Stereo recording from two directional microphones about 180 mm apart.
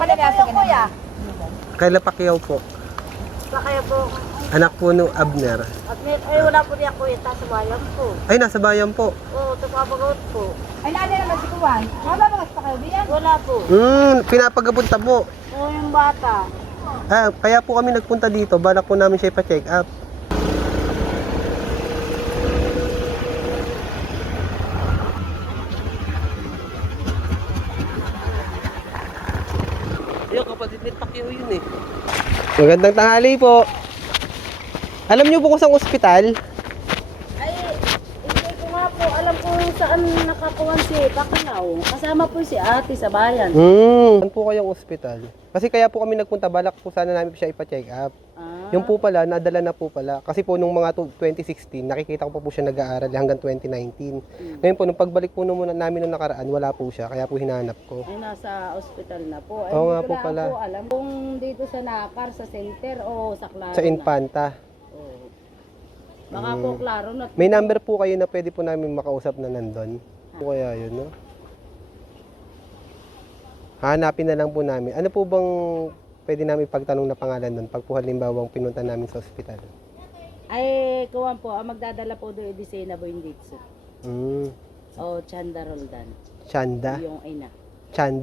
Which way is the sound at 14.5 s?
Centre (ahead or behind).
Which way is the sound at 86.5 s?
Centre (ahead or behind).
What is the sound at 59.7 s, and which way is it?
Speech, 5° right (ahead or behind).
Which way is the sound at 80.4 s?
30° right (ahead or behind).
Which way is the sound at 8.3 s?
15° right (ahead or behind).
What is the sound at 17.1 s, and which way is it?
Speech, 15° right (ahead or behind).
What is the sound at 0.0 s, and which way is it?
Speech, centre (ahead or behind).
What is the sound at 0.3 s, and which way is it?
Speech, 15° right (ahead or behind).